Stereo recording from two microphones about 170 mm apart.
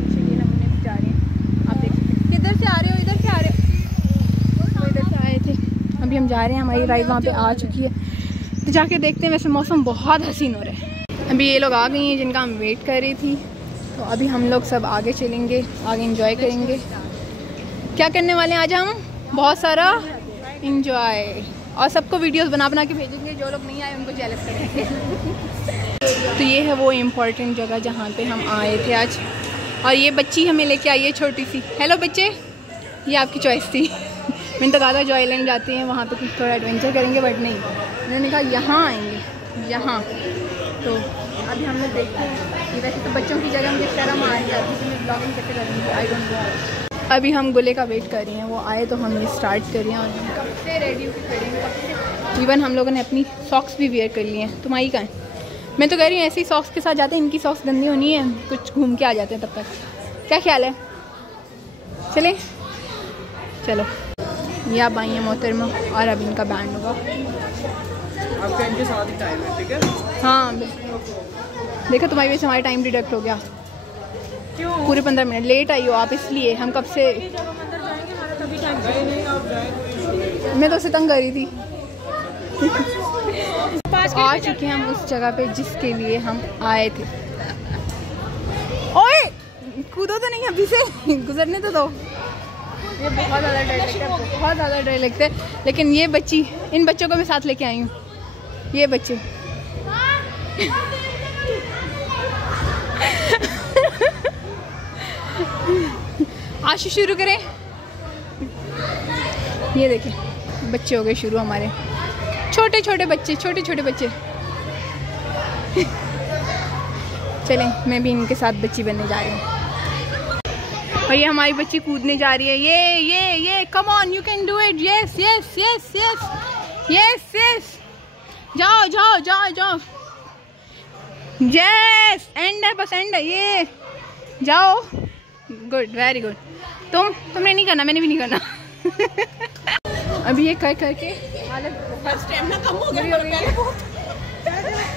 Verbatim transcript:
ये हम उन्हें जा रहे हैं। आप देख सकते हैं किधर से आ रहे हो, इधर से आ रहे हो, वो इधर से आए थे। अभी हम जा रहे हैं, हमारी राइड वहाँ पे आ चुकी है, तो जाके देखते हैं। वैसे मौसम बहुत हसीन हो रहा है। अभी ये लोग आ गई हैं जिनका हम वेट कर रही थी, तो अभी हम लोग सब आगे चलेंगे, आगे इंजॉय करेंगे। क्या करने वाले हैं आज हम? बहुत सारा इंजॉय, और सबको वीडियोस बना बना के भेजेंगे। जो लोग नहीं आए उनको जेलस करेंगे। तो ये है वो इम्पोर्टेंट जगह जहाँ पे हम आए थे आज। और ये बच्ची हमें लेके आई है, छोटी सी। हेलो बच्चे, ये आपकी चॉइस थी। मैंने तो कहा था जॉयलैंड जाते हैं, वहाँ पे कुछ थोड़ा एडवेंचर करेंगे, बट नहीं, मैंने कहा यहाँ आएंगे, यहाँ। तो अभी हम लोग देखते हैं। ये वैसे तो बच्चों की जगह मुझे शर्म आ रही है कि मैं ब्लॉगिंग कैसे करूँगी, आई डोंट नो। अभी हम गुले का वेट कर रहे हैं, वो आए तो हम ये स्टार्ट कर रहे हैं। और हम कब से रेडी होकर खड़े हैं। इवन हम लोगों ने अपनी सॉक्स भी वेयर कर लिए हैं। तुम्हारी कहाँ है? मैं तो कह रही हूँ ऐसी सॉक्स के साथ जाते हैं, इनकी सॉक्स गंदी होनी है, कुछ घूम के आ जाते हैं तब तक। क्या ख्याल है? चलें, चलो। ये आप आई हैं मोहतरमा, और अब इनका बैंड होगा। आपका इनके साथ ही टाइम है, ठीक है? हाँ, देखो तुम्हारी वजह से हमारा टाइम डिडक्ट हो गया। क्यों? पूरे पंद्रह मिनट लेट आई हो आप, इसलिए हम कब से। मैं तो उसे तंग कर रही थी। आ चुके हैं हम उस जगह पे जिसके लिए हम आए थे। ओए कूदो तो नहीं, अभी से गुजरने तो दो। ये बहुत ज़्यादा डर लगता है, बहुत ज़्यादा डर लगता है। लेकिन ये बच्ची, इन बच्चों को मैं साथ लेके आई हूँ। ये बच्चे आशु शुरू करें। ये देखें, बच्चे हो गए शुरू हमारे, छोटे छोटे बच्चे, छोटे छोटे बच्चे। चलें, मैं भी इनके साथ बच्ची बनने जा रही हूँ। और ये हमारी बच्ची कूदने जा रही है। ये ये ये come on, you can do it. Yes yes yes yes yes yes जाओ जाओ जाओ जाओ। यस, एंड है, बस एंड है। ये जाओ, गुड, वेरी गुड। तुम तुमने नहीं करना, मैंने भी नहीं करना। अभी ये कर करके हालत स्टेमिना कम हो गई।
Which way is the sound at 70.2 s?
10° left (ahead or behind).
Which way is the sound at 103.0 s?
Centre (ahead or behind).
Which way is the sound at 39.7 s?
5° right (ahead or behind).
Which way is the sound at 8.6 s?
15° right (ahead or behind).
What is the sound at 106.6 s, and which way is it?
Speech, centre (ahead or behind).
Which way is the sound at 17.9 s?
Centre (ahead or behind).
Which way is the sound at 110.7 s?
5° right (ahead or behind).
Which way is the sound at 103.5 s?
5° right (ahead or behind).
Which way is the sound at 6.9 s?
25° right (ahead or behind).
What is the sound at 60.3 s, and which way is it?
A woman's voice, 5° right (ahead or behind).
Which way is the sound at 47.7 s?
10° right (ahead or behind).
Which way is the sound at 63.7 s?
10° right (ahead or behind).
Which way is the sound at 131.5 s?
10° left (ahead or behind).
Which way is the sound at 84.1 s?
5° left (ahead or behind).